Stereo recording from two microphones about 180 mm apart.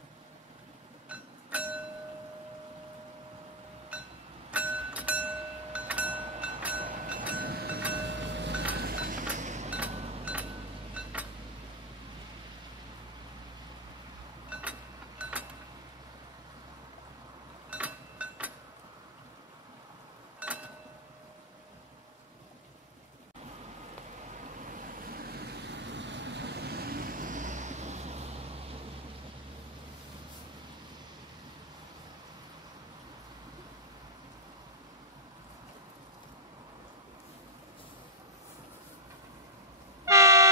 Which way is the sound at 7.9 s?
75° right (ahead or behind).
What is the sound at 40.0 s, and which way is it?
Train, 15° right (ahead or behind).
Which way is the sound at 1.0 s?
10° right (ahead or behind).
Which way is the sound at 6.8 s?
45° right (ahead or behind).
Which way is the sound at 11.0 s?
5° right (ahead or behind).